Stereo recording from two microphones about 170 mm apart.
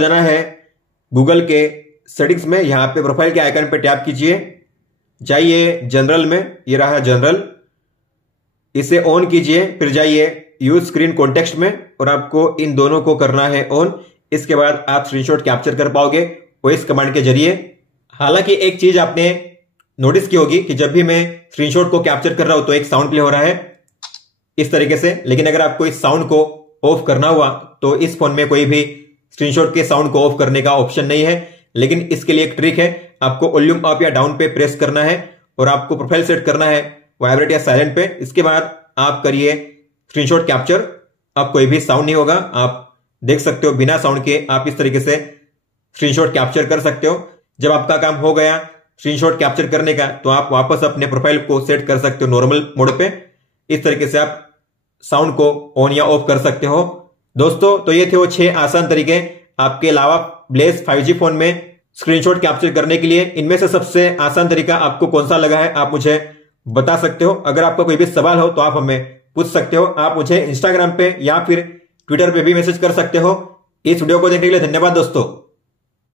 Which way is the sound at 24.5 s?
40° left (ahead or behind).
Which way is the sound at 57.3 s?
40° left (ahead or behind).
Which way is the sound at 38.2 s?
40° left (ahead or behind).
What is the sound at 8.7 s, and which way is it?
Speech, 40° left (ahead or behind).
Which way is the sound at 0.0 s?
40° left (ahead or behind).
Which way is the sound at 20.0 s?
40° left (ahead or behind).